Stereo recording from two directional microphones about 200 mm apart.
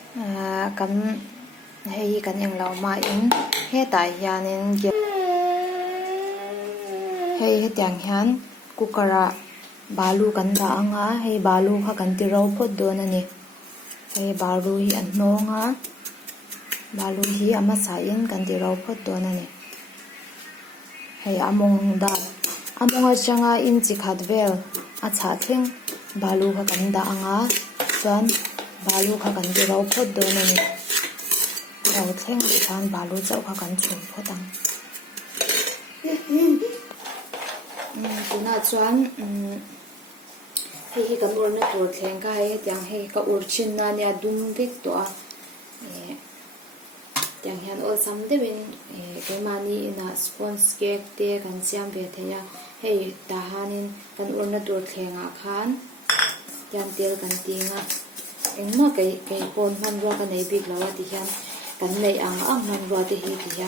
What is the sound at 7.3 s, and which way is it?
A woman's voice, 20° left (ahead or behind).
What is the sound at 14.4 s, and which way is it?
A woman's voice, 15° left (ahead or behind).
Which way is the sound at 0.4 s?
5° left (ahead or behind).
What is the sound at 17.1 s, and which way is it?
A woman's voice, 10° left (ahead or behind).